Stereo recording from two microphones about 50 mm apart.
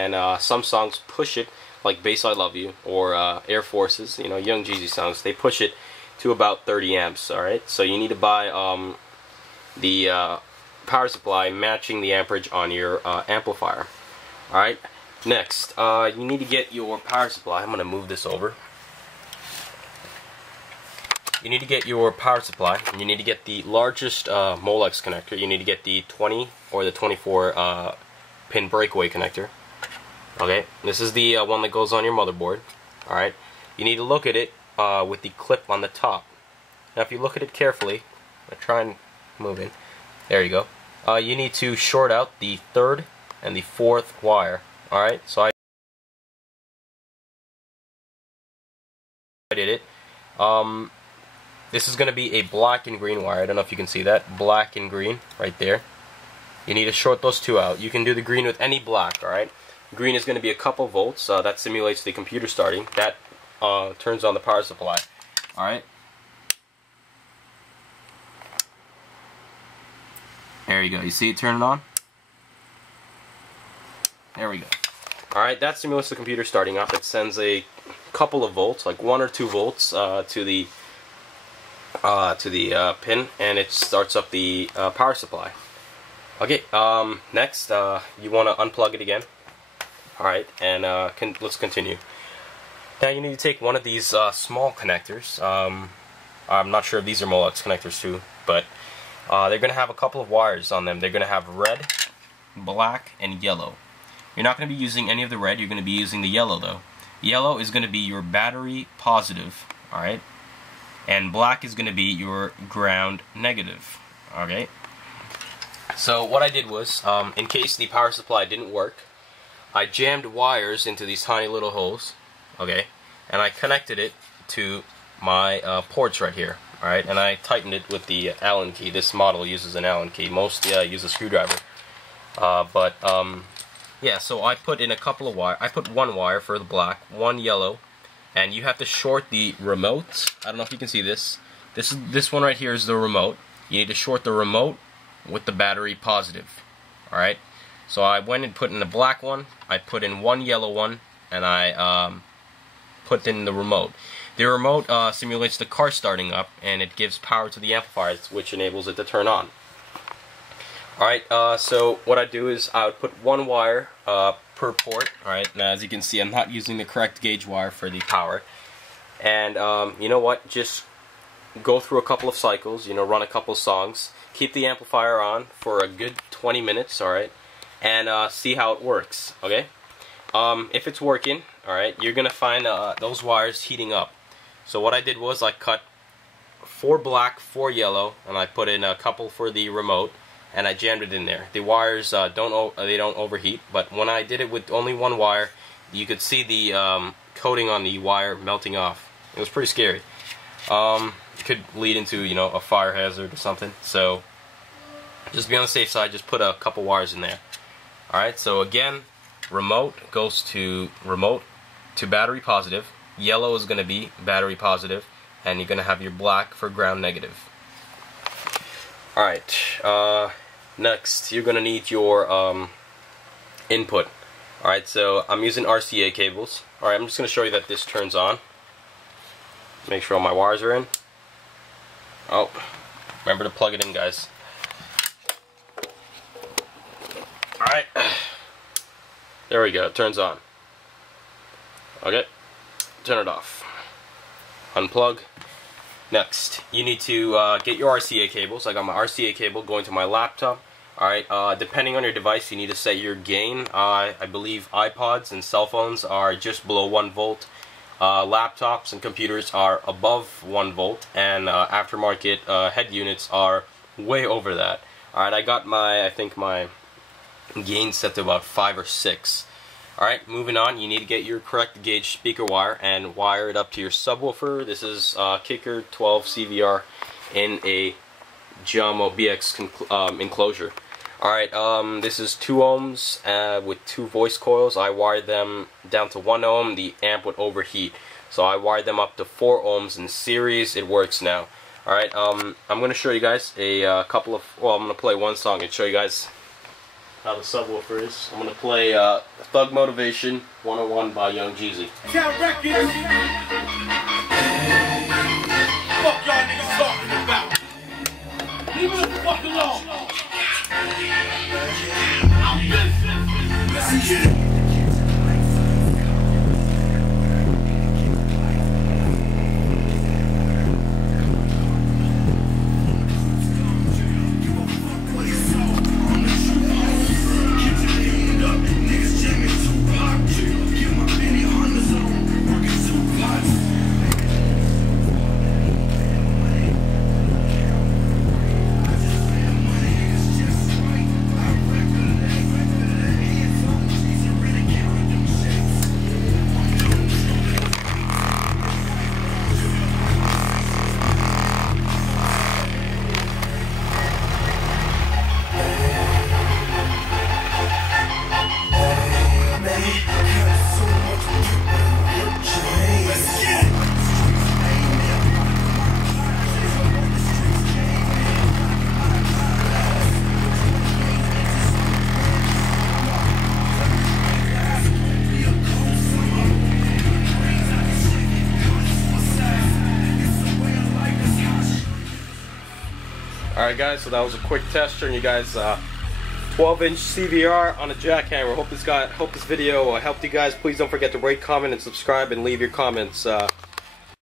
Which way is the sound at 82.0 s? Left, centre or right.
Centre.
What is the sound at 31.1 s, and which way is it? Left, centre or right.
Speech, centre.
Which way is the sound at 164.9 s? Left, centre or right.
Left.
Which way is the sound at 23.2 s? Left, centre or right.
Centre.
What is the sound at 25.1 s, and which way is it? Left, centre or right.
Speech, centre.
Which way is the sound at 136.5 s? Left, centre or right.
Centre.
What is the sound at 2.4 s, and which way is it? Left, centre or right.
Speech, centre.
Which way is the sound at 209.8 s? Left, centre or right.
Centre.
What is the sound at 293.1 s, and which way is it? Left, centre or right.
A man's voice, centre.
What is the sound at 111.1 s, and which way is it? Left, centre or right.
Speech, centre.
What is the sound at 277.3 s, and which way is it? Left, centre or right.
Speech, centre.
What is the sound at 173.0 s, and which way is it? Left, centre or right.
Speech, left.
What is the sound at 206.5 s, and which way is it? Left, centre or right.
Speech, centre.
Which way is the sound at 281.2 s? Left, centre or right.
Centre.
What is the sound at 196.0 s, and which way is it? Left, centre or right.
Speech, centre.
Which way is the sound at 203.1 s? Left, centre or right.
Right.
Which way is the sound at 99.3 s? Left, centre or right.
Left.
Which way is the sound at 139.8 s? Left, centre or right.
Centre.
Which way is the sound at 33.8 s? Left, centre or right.
Left.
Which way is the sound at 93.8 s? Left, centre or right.
Left.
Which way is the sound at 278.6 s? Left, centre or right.
Right.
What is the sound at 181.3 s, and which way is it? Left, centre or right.
Speech, centre.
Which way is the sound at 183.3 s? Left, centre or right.
Right.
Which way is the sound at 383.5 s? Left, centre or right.
Centre.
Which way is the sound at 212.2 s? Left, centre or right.
Centre.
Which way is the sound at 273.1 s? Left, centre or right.
Centre.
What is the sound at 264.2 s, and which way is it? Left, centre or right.
Speech, centre.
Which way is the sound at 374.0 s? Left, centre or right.
Centre.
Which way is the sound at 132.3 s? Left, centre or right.
Centre.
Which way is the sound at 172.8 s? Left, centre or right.
Left.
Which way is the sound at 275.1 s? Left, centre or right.
Centre.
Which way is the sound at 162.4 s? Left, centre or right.
Centre.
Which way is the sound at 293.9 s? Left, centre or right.
Centre.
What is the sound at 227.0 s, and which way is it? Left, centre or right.
Speech, left.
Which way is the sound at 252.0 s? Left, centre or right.
Centre.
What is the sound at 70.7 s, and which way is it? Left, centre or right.
Speech, right.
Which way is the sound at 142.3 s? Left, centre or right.
Left.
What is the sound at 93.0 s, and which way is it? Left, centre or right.
Speech, left.